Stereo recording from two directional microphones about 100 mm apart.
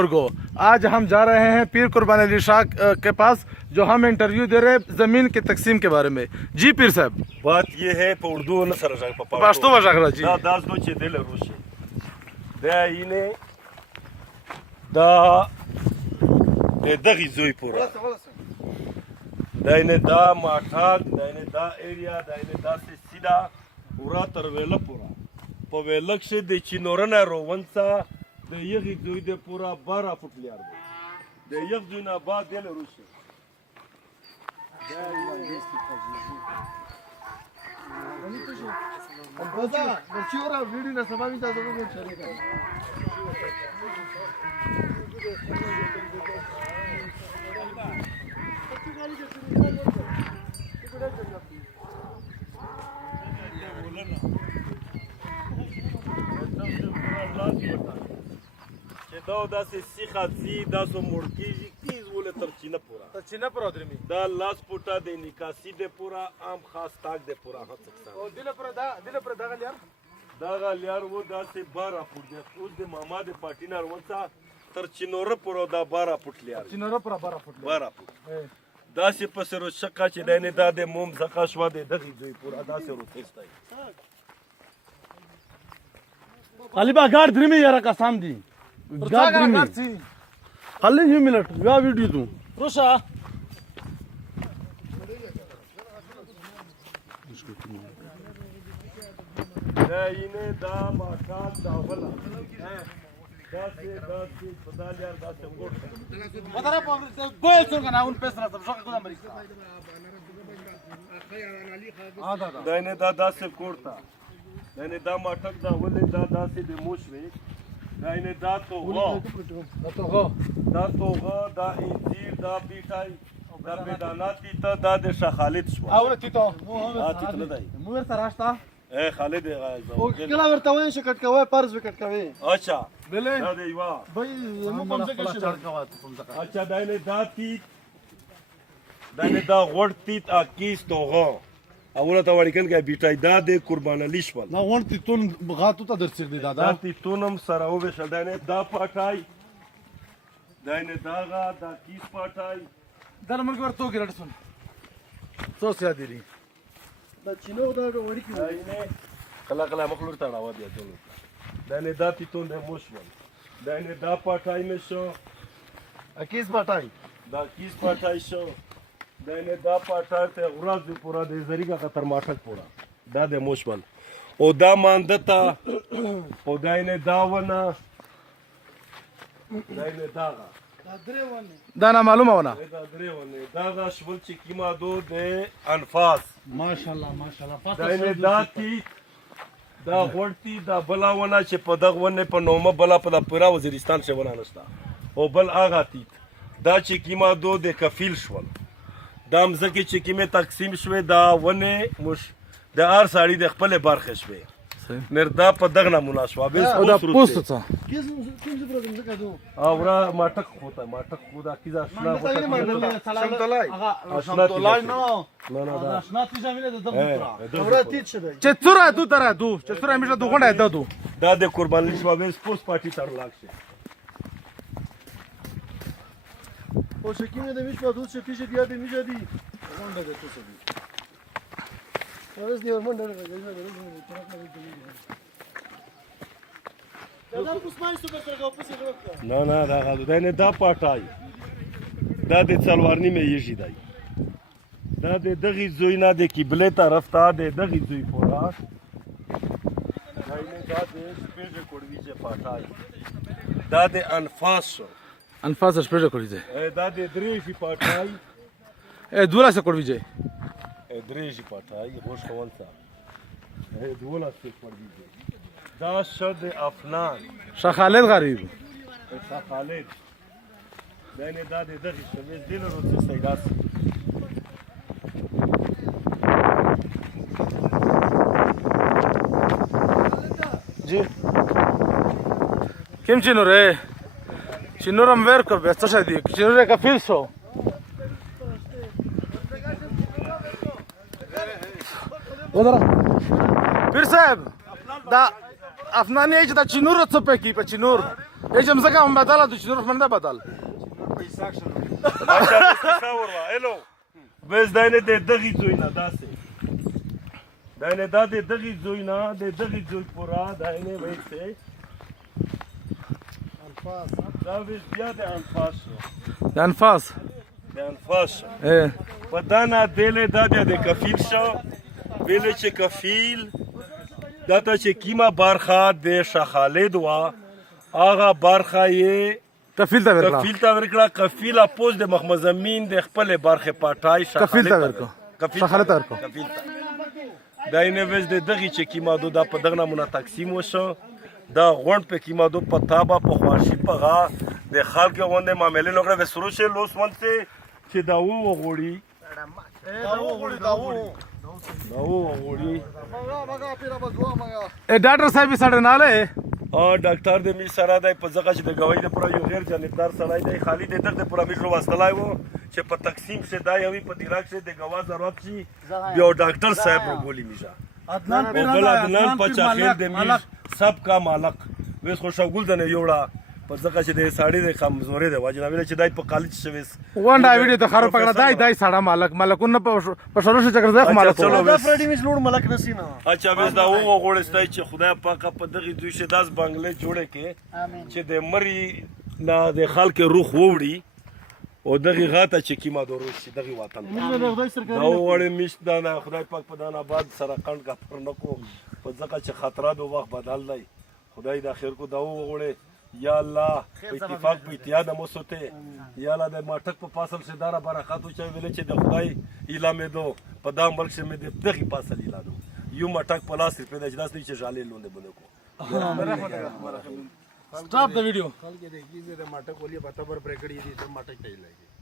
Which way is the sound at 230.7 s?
30° right (ahead or behind).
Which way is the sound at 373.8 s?
60° right (ahead or behind).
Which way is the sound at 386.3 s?
70° right (ahead or behind).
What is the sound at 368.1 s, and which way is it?
Speech, 35° right (ahead or behind).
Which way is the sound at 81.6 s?
5° left (ahead or behind).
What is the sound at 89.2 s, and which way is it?
Speech, 20° left (ahead or behind).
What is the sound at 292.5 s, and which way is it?
Speech, 50° right (ahead or behind).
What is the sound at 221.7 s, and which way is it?
A man's voice, 40° left (ahead or behind).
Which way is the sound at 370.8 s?
65° right (ahead or behind).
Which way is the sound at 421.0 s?
40° left (ahead or behind).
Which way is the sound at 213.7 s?
10° left (ahead or behind).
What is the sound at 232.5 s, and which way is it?
A man's voice, 50° left (ahead or behind).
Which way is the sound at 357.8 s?
90° right.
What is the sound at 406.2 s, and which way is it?
A man's voice, 30° left (ahead or behind).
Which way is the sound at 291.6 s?
40° right (ahead or behind).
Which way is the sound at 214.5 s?
15° right (ahead or behind).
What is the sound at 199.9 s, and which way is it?
A man's voice, 45° right (ahead or behind).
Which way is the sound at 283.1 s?
20° right (ahead or behind).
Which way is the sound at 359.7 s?
30° right (ahead or behind).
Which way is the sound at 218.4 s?
10° right (ahead or behind).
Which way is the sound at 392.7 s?
90° right.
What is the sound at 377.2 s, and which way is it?
Speech, 20° left (ahead or behind).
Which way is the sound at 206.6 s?
25° right (ahead or behind).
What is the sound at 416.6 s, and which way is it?
A man's voice, 15° left (ahead or behind).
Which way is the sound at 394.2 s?
55° right (ahead or behind).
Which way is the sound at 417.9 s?
60° left (ahead or behind).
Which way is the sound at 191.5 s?
30° right (ahead or behind).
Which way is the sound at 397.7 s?
15° left (ahead or behind).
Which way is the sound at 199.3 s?
90° right.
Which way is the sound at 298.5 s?
60° right (ahead or behind).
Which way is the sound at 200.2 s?
25° right (ahead or behind).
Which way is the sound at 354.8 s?
20° left (ahead or behind).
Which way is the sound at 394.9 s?
20° right (ahead or behind).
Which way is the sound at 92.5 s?
85° left.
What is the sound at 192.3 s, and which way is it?
Speech, 55° right (ahead or behind).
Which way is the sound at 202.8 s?
20° right (ahead or behind).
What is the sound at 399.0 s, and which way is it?
A man's voice, 25° left (ahead or behind).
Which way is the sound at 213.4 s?
10° right (ahead or behind).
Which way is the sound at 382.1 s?
50° left (ahead or behind).